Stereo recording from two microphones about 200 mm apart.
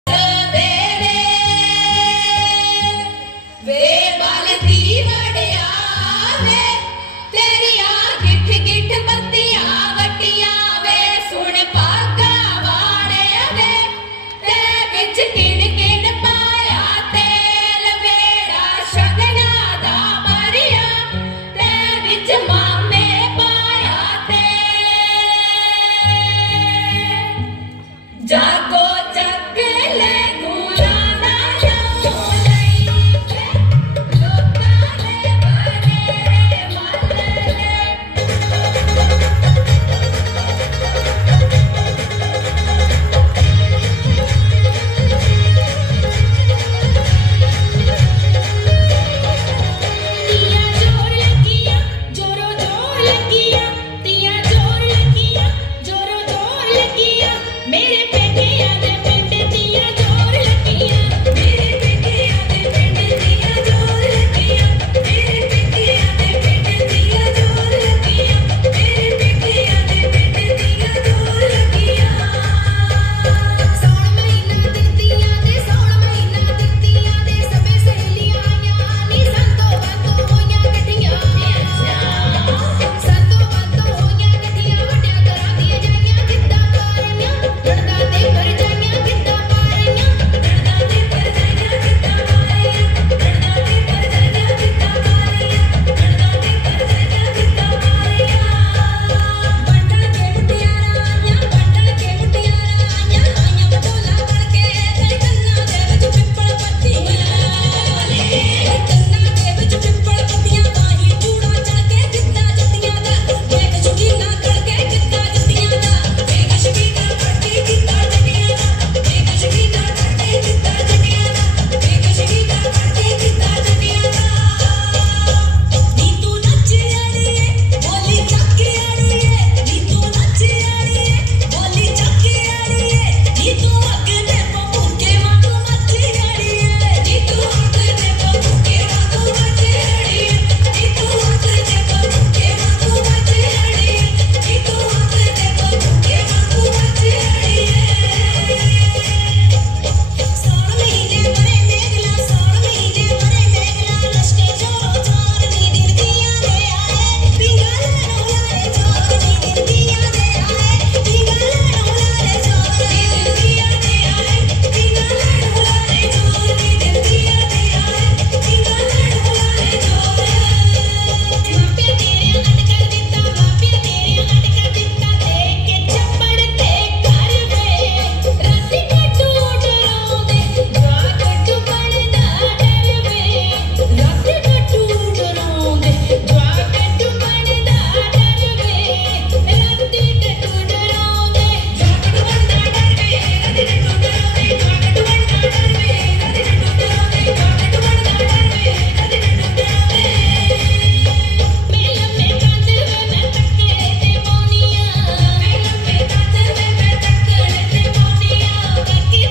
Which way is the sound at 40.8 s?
55° left (ahead or behind).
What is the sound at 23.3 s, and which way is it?
Music, 50° left (ahead or behind).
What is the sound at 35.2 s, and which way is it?
Music, 55° left (ahead or behind).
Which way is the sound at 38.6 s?
50° left (ahead or behind).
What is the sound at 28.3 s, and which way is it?
Music, 55° left (ahead or behind).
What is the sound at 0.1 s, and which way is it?
Music, 50° left (ahead or behind).